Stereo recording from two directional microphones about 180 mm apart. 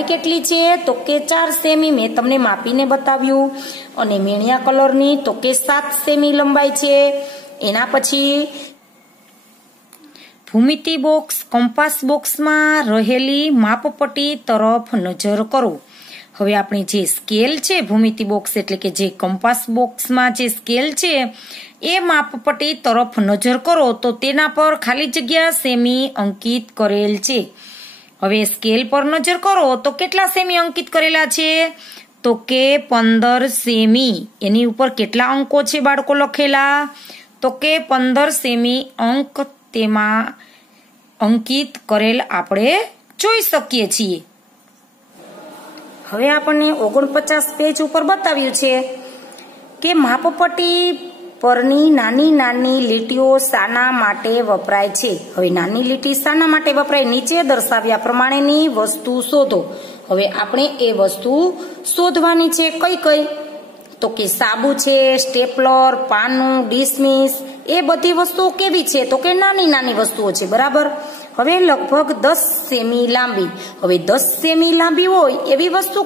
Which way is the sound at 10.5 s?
Centre (ahead or behind).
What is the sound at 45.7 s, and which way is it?
A man's voice, 10° left (ahead or behind).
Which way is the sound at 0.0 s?
25° left (ahead or behind).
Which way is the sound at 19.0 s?
Centre (ahead or behind).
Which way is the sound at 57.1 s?
15° left (ahead or behind).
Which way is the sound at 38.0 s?
Centre (ahead or behind).